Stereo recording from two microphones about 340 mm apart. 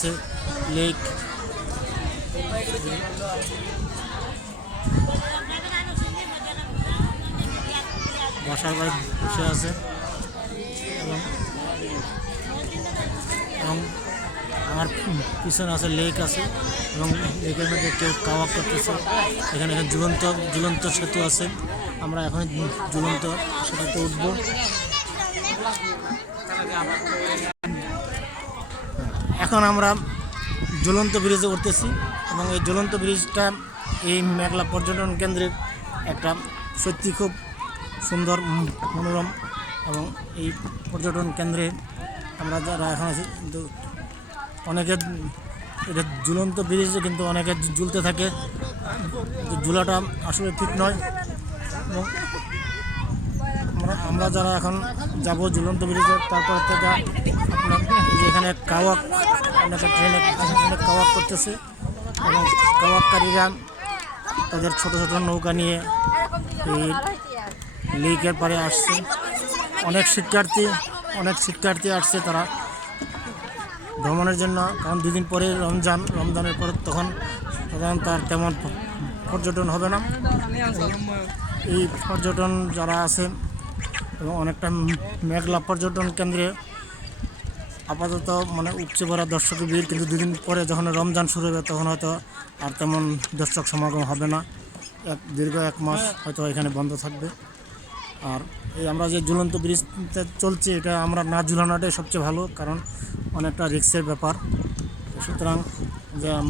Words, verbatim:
Lake বসার ঘরে বসে আছে এবং এবং আমার পিছনে আছে লেক আছে এবং লেকের মধ্যে কেউ কাওয়াক করতেছে। এখানে এখানে ঝুলন্ত ঝুলন্ত সেতু আছে, আমরা এখন ঝুলন্ত সেতুতে উঠবো। এখন আমরা ঝুলন্ত ব্রিজে উঠতেছি এবং এই ঝুলন্ত ব্রিজটা এই মেঘলা পর্যটন কেন্দ্রের একটা সত্যি খুব সুন্দর মনোরম এবং এই পর্যটন কেন্দ্রে আমরা যারা এখন আছি কিন্তু অনেকে এটা ঝুলন্ত ব্রিজে কিন্তু অনেকে ঝুলতে থাকে, ঝুলাটা আসলে ঠিক নয় এবং আমরা আমরা যারা এখন যাব ঝুলন্ত ব্রিজে তারপর থেকে আপনার এখানে কাওয়াক অনেকে ট্রেনে ট্রেনে কাওয়াক করতেছে এবং কাওয়াককারীরা তাদের ছোটো ছোটো নৌকা নিয়ে এই লেকের পাড়ে আসছে। অনেক শিক্ষার্থী অনেক শিক্ষার্থী আসছে তারা ভ্রমণের জন্য, কারণ দুদিন পরে রমজান রমজানের পর তখন সাধারণত আর তেমন পর্যটন হবে না। এই পর্যটন যারা আছে এবং অনেকটা মেঘলা পর্যটন কেন্দ্রে আপাতত মানে উপচে পড়া দর্শকের ভিড়, কিন্তু দুদিন পরে যখন রমজান শুরু হবে তখন হয়তো আর তেমন দর্শক সমাগম হবে না, এক দীর্ঘ এক মাস হয়তো এখানে বন্ধ থাকবে। আর এই আমরা যে ঝুলন্ত ব্রিজটা চলছে এটা আমরা না ঝুলানোটাই সবচেয়ে ভালো, কারণ অনেকটা রিস্কের ব্যাপার। সুতরাং যে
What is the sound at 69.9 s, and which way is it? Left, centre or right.
Speech, centre.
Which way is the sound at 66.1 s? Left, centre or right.
Centre.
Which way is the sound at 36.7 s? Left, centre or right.
Centre.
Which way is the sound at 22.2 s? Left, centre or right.
Centre.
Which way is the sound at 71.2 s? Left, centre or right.
Centre.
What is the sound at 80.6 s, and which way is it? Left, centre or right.
Speech, left.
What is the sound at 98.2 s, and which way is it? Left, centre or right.
Speech, centre.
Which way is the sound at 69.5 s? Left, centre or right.
Centre.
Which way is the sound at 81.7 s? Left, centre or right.
Centre.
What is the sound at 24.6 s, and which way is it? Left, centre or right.
Children playing, left.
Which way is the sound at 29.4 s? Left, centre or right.
Centre.